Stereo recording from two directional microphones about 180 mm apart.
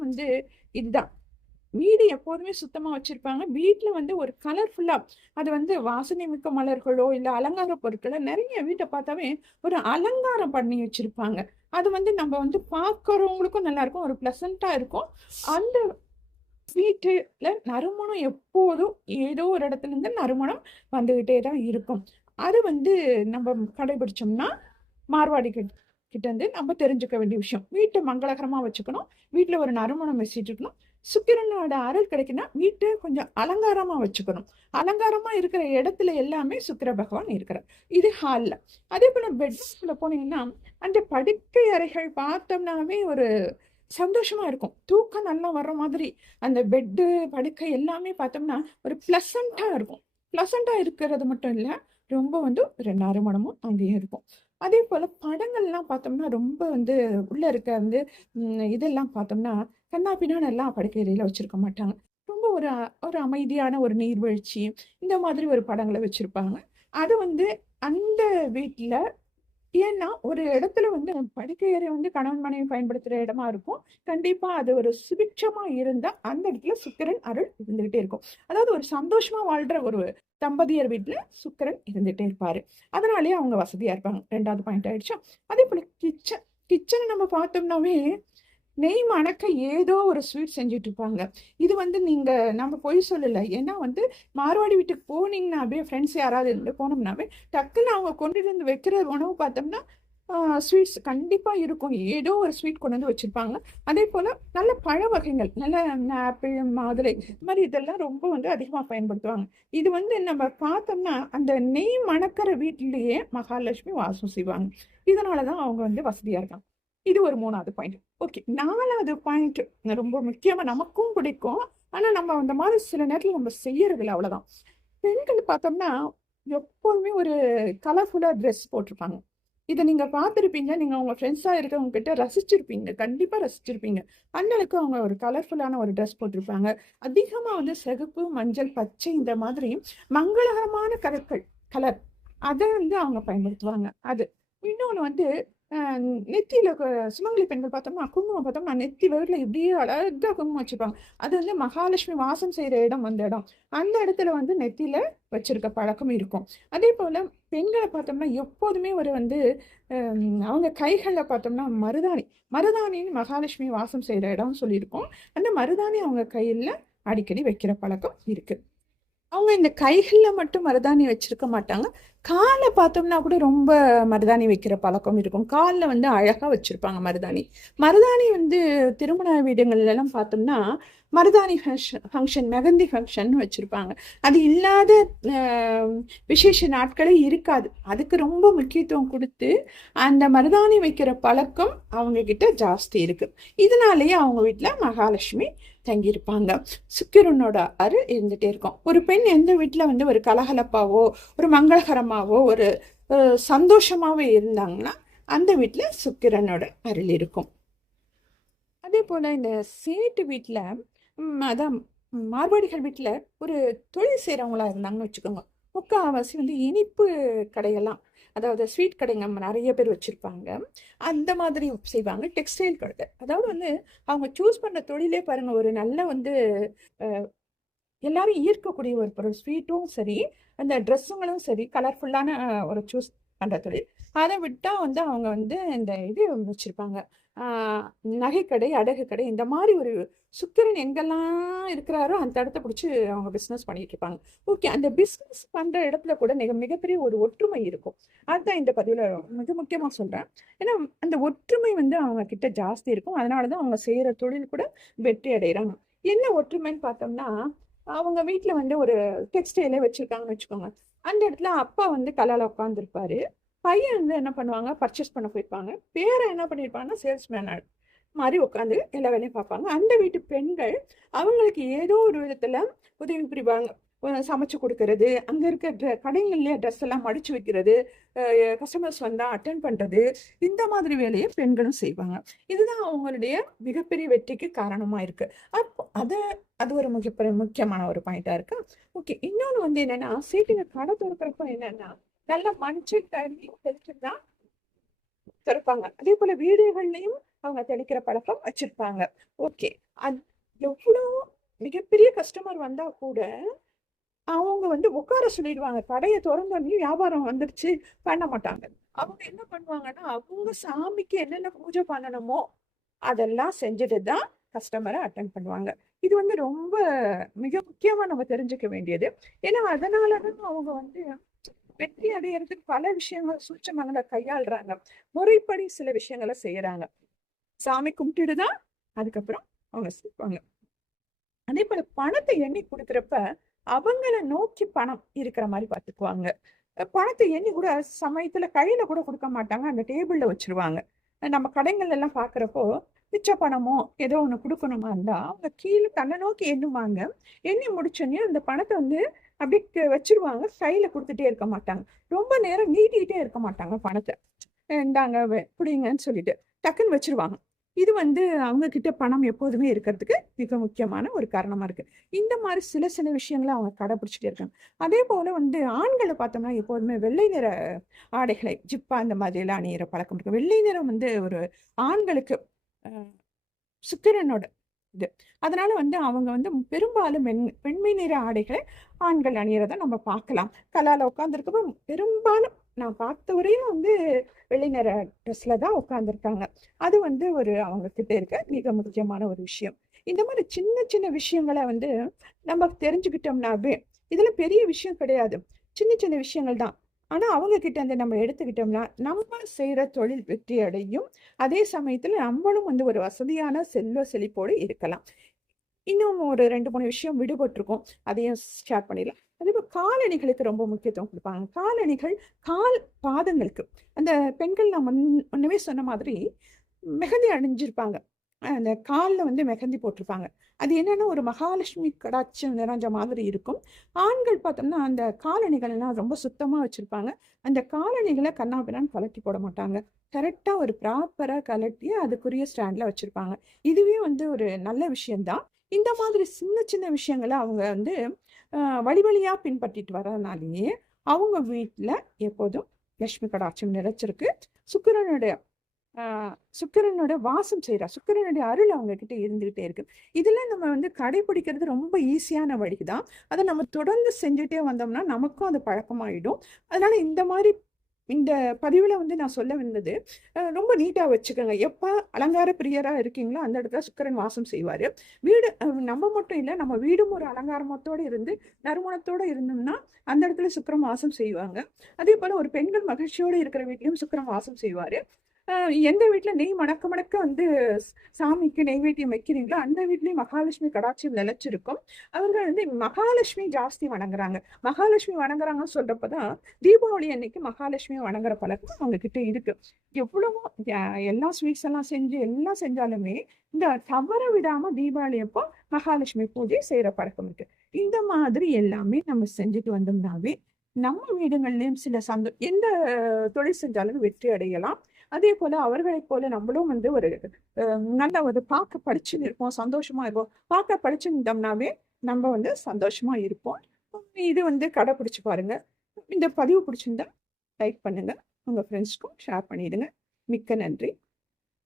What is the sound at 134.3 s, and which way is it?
A woman's voice, 5° right (ahead or behind).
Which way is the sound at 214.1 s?
15° left (ahead or behind).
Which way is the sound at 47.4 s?
5° left (ahead or behind).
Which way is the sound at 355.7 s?
5° right (ahead or behind).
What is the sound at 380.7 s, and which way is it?
Speech, 20° left (ahead or behind).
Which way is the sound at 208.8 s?
15° left (ahead or behind).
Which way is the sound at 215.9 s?
10° left (ahead or behind).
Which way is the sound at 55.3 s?
5° left (ahead or behind).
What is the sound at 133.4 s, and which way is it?
Speech, 10° left (ahead or behind).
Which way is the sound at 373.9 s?
5° left (ahead or behind).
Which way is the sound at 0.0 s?
Centre (ahead or behind).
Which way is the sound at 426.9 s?
Centre (ahead or behind).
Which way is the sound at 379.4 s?
Centre (ahead or behind).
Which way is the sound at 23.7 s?
Centre (ahead or behind).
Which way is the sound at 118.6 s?
10° left (ahead or behind).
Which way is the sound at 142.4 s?
Centre (ahead or behind).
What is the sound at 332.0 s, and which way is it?
Speech, centre (ahead or behind).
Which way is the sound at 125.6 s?
5° left (ahead or behind).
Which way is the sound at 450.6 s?
10° left (ahead or behind).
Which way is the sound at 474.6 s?
5° left (ahead or behind).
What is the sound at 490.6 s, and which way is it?
A woman's voice, centre (ahead or behind).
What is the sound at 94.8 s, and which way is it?
Speech, centre (ahead or behind).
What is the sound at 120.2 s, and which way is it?
Speech, 5° left (ahead or behind).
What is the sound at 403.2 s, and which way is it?
A woman's voice, 5° left (ahead or behind).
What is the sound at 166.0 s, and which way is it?
Speech, centre (ahead or behind).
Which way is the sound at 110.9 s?
10° left (ahead or behind).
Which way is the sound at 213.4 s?
15° left (ahead or behind).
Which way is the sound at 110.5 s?
5° right (ahead or behind).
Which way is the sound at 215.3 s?
Centre (ahead or behind).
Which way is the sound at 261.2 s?
5° left (ahead or behind).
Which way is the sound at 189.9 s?
5° left (ahead or behind).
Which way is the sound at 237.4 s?
Centre (ahead or behind).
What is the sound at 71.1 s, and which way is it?
Speech, centre (ahead or behind).